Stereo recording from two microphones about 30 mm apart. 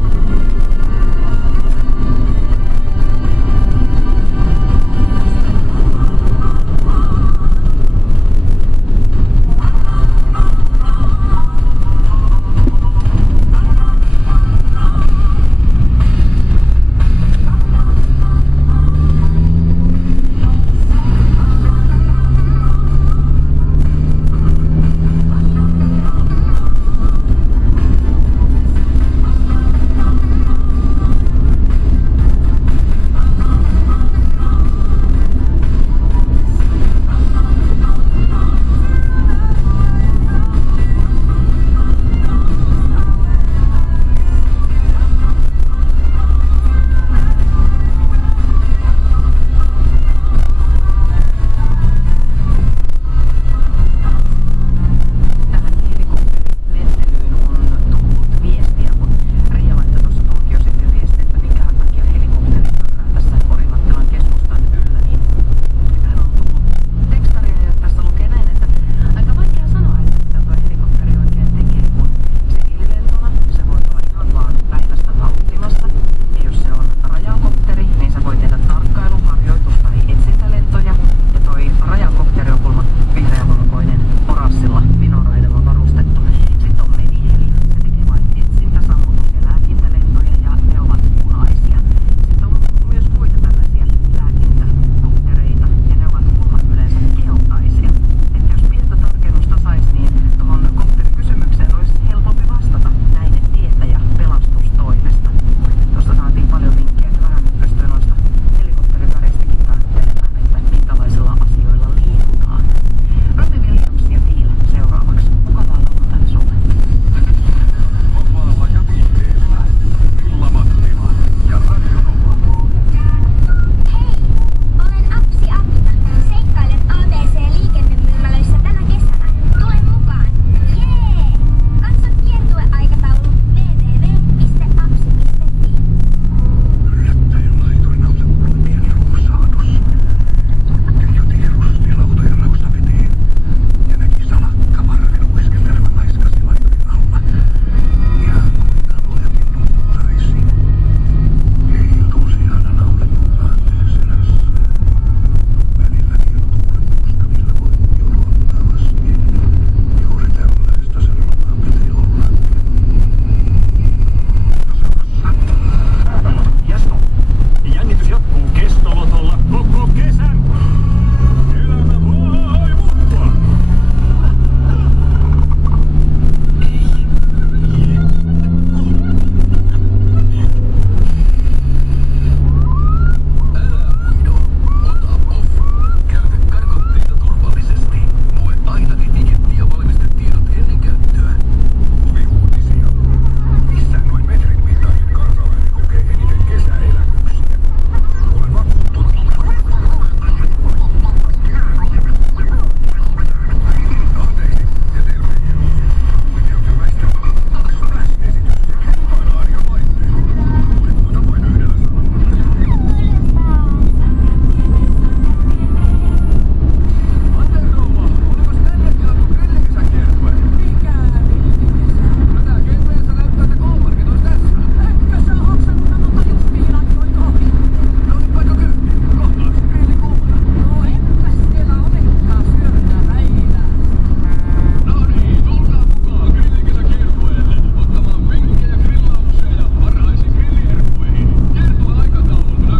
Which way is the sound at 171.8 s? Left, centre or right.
Centre.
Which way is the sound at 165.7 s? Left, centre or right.
Centre.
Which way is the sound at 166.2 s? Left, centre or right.
Centre.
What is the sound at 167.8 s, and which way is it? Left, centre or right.
Vehicle, right.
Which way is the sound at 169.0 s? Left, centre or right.
Centre.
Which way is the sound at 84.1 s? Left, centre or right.
Centre.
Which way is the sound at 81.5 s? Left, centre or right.
Right.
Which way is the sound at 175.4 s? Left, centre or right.
Centre.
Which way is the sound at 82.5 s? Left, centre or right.
Centre.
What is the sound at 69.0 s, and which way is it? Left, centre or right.
Vehicle, centre.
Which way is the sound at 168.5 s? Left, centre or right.
Right.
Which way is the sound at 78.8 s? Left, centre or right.
Centre.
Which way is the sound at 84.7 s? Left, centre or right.
Centre.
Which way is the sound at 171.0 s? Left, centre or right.
Right.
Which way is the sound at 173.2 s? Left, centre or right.
Centre.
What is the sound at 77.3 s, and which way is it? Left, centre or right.
Vehicle, centre.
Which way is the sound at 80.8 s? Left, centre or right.
Centre.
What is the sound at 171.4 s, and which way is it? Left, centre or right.
Vehicle, right.